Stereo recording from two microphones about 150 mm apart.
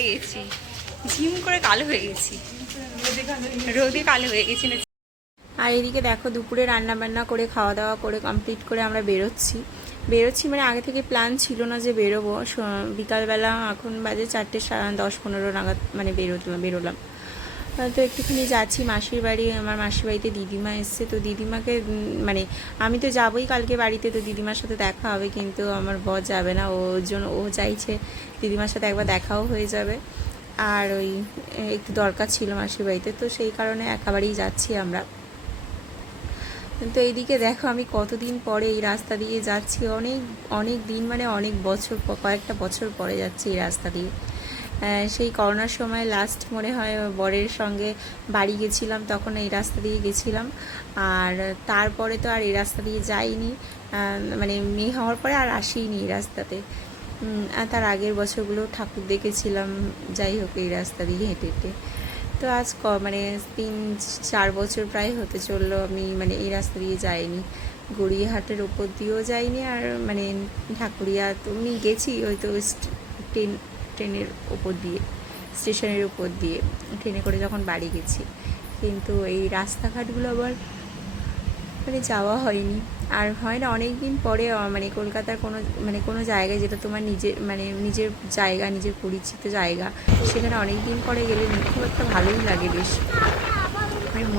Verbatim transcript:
গেছি ঝিম করে কালো হয়ে গেছি, রোদে কালো হয়ে গেছি না। আর এদিকে দেখো দুপুরে রান্না বান্না করে খাওয়া দাওয়া করে কমপ্লিট করে আমরা বেরোচ্ছি বেরোচ্ছি মানে আগে থেকে প্ল্যান ছিল না যে বেরোবো। বিকালবেলা এখন বাজে চারটে দশ পনেরো নাগাদ মানে বেরোলাম বেরোলাম তো একটুখানি যাচ্ছি মাসির বাড়ি। আমার মাসির বাড়িতে দিদিমা এসছে, তো দিদিমাকে মানে আমি তো যাবোই কালকে বাড়িতে, তো দিদিমার সাথে দেখা হবে, কিন্তু আমার বর যাবে না, ওর জন্য ও চাইছে দিদিমার সাথে একবার দেখাও হয়ে যাবে। আর ওই একটু দরকার ছিল মাসির বাড়িতে, তো সেই কারণে একেবারেই যাচ্ছি আমরা। তো এইদিকে দেখো আমি কতদিন পরে এই রাস্তা দিয়ে যাচ্ছি, অনেক অনেক দিন মানে অনেক বছর কয়েকটা বছর পরে যাচ্ছি এই রাস্তা দিয়ে। সেই করোনার সময় লাস্ট মনে হয় বরের সঙ্গে বাড়ি গেছিলাম, তখন এই রাস্তা দিয়ে গেছিলাম। আর তারপরে তো আর এই রাস্তা দিয়ে যাইনি, মানে মেয়ে হওয়ার পরে আর আসিনি এই রাস্তাতে। আর তার আগের বছরগুলো ঠাকুর দেখেছিলাম, যাই হোক এই রাস্তা দিয়ে হেঁটে হেঁটে। তো আজ ক মানে তিন চার বছর প্রায় হতে চললো আমি মানে এই রাস্তা দিয়ে যাইনি, গড়িয়াহাটের ওপর দিয়েও যাইনি, আর মানে ঠাকুরিয়া তুমি গেছি হয়তো ট্রেন ট্রেনের ওপর দিয়ে স্টেশনের উপর দিয়ে ট্রেনে করে যখন বাড়ি গেছি, কিন্তু এই রাস্তাঘাটগুলো আবার মানে যাওয়া হয়নি। আর হয় না অনেক দিন পরে মানে কলকাতার কোনো মানে কোনো জায়গায় যেটা তোমার নিজের মানে নিজের জায়গা, নিজের পরিচিত জায়গা, সেখানে অনেক দিন পরে গেলে খুব একটা ভালোই লাগে বেশ।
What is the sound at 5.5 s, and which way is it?
A woman's voice, 25° right (ahead or behind).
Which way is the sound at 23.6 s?
15° right (ahead or behind).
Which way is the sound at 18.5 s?
15° right (ahead or behind).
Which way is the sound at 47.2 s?
25° right (ahead or behind).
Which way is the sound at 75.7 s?
15° right (ahead or behind).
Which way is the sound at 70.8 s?
20° right (ahead or behind).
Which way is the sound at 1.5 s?
10° left (ahead or behind).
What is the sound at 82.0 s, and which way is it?
Speech, 20° right (ahead or behind).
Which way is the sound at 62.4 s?
20° right (ahead or behind).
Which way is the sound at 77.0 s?
15° right (ahead or behind).